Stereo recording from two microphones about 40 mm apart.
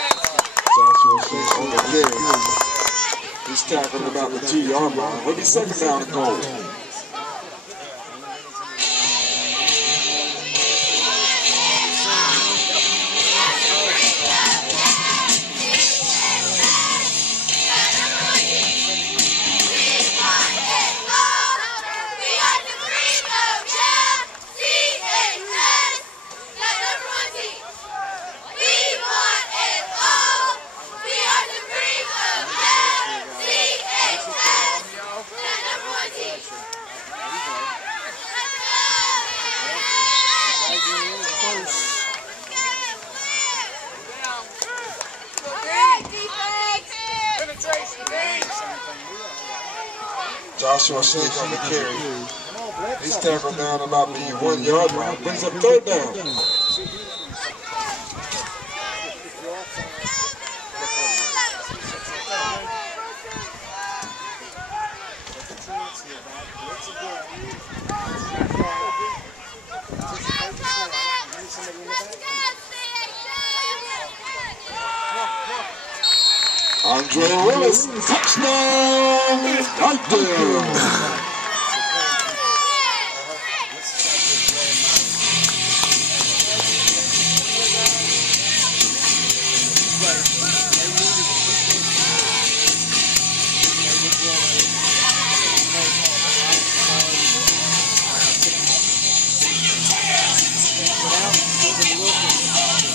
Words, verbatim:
He's tackling about the two-yard line. Maybe second down and goal. Joshua Shake on the carry. He's tackled down about the one yard line. Brings up third down. Andre Willis, touchdown! Right there.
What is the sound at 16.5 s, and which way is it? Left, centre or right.
Music, left.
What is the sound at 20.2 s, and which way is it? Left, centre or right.
Music, left.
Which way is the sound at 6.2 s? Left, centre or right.
Centre.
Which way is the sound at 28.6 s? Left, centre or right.
Left.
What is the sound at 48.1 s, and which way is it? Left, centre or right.
Chop, left.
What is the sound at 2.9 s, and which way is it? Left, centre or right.
Run, left.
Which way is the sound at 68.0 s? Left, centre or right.
Centre.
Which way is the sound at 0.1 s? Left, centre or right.
Left.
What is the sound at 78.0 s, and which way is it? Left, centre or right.
Music, right.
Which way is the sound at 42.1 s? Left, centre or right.
Left.